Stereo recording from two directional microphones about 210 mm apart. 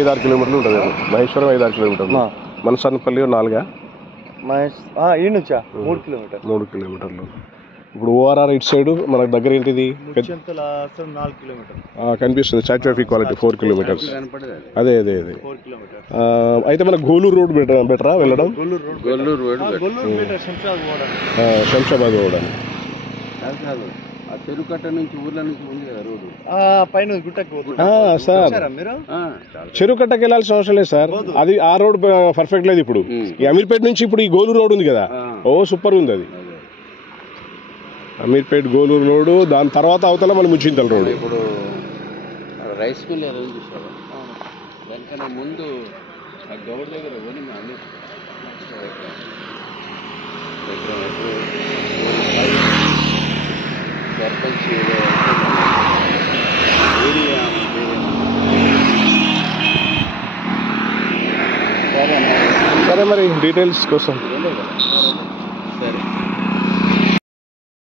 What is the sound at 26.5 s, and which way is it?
A man's voice, 45° left (ahead or behind).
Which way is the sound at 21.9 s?
25° left (ahead or behind).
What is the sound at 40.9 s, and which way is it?
A man's voice, 60° left (ahead or behind).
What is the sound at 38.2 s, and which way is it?
A man's voice, 35° left (ahead or behind).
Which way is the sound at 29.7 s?
35° left (ahead or behind).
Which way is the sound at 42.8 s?
45° left (ahead or behind).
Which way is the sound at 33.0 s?
50° left (ahead or behind).